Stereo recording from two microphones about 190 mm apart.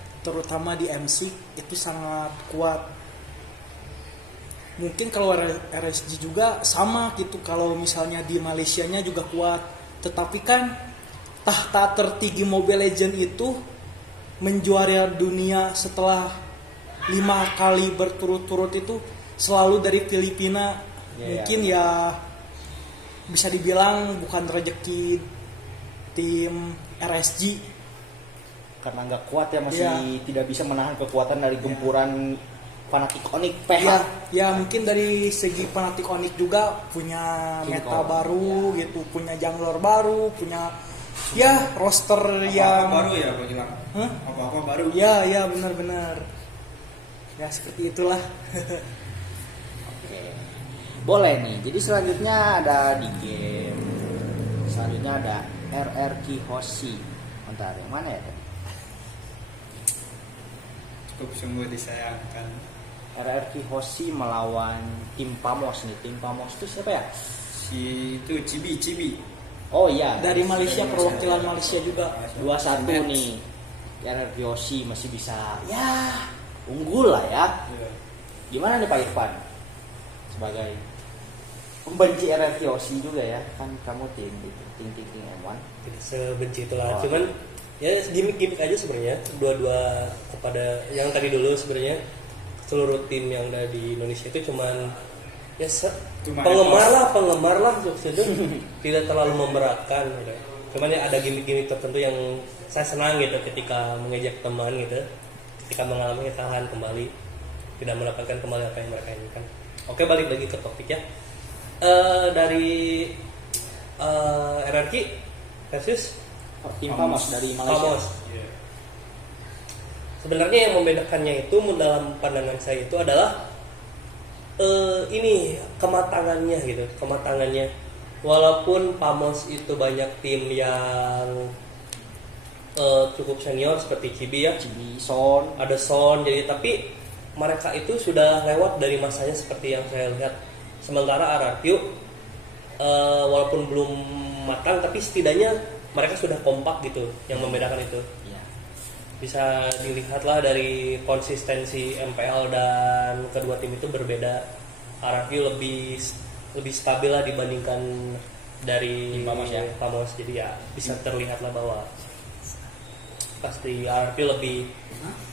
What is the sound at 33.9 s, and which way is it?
Speech, 20° left (ahead or behind).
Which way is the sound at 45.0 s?
20° left (ahead or behind).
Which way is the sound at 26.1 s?
20° left (ahead or behind).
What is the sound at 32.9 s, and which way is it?
Speech, 35° right (ahead or behind).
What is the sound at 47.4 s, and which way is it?
Speech, 15° left (ahead or behind).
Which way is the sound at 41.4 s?
15° left (ahead or behind).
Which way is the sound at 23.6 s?
20° left (ahead or behind).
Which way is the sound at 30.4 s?
40° right (ahead or behind).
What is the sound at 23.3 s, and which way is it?
A man's voice, 20° left (ahead or behind).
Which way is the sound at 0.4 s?
25° left (ahead or behind).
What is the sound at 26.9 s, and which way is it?
Speech, 20° left (ahead or behind).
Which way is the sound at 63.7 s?
15° right (ahead or behind).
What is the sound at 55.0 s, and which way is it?
Speech, 25° right (ahead or behind).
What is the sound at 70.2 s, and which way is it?
Speech, 25° left (ahead or behind).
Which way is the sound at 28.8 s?
40° right (ahead or behind).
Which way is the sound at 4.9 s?
20° left (ahead or behind).